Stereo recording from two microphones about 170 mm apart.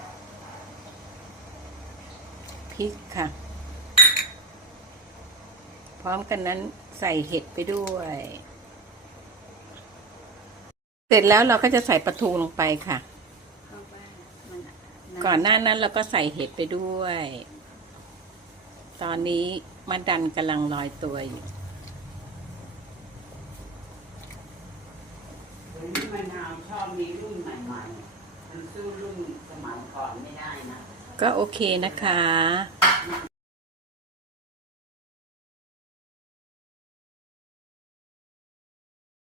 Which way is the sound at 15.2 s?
25° right (ahead or behind).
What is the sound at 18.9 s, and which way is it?
A woman's voice, 30° right (ahead or behind).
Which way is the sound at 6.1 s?
15° right (ahead or behind).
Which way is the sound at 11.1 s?
15° right (ahead or behind).